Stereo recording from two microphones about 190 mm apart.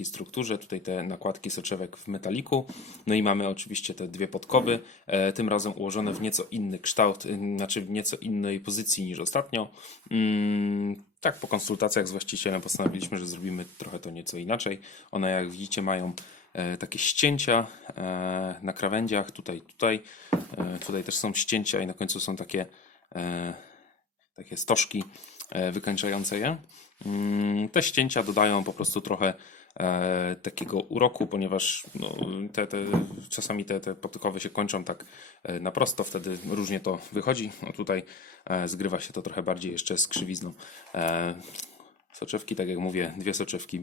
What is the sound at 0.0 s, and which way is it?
Speech, 40° left (ahead or behind).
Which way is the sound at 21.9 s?
40° left (ahead or behind).